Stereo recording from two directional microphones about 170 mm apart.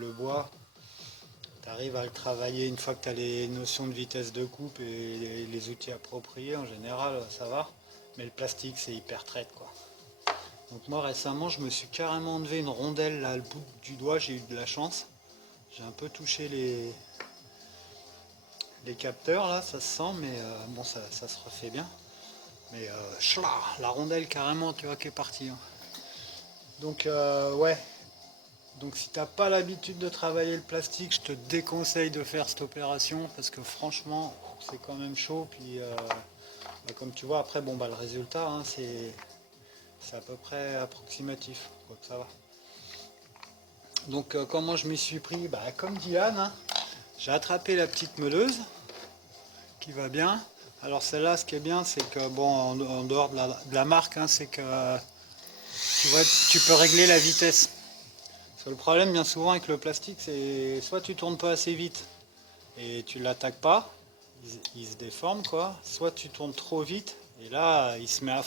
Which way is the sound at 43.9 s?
35° right (ahead or behind).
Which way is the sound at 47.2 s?
45° right (ahead or behind).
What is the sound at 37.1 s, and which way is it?
Speech, 35° right (ahead or behind).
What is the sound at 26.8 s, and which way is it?
Speech, 30° right (ahead or behind).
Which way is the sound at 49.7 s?
55° right (ahead or behind).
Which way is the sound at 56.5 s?
55° right (ahead or behind).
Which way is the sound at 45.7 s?
35° right (ahead or behind).